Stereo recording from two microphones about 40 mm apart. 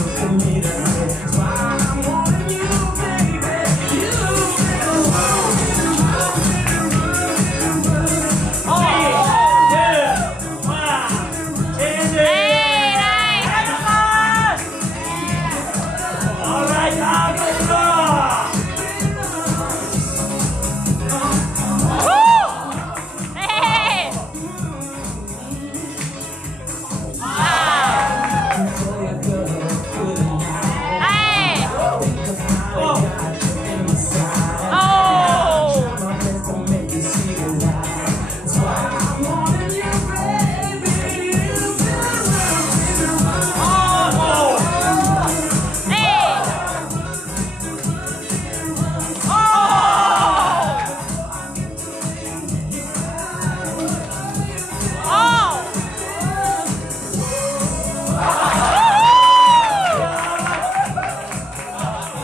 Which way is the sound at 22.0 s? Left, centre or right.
Centre.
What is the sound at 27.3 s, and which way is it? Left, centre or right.
Music, centre.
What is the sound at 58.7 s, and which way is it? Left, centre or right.
Music, centre.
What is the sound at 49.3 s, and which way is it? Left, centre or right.
Music, centre.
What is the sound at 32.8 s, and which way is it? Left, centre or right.
Music, centre.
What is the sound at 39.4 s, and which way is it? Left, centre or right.
Music, right.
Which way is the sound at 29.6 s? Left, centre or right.
Centre.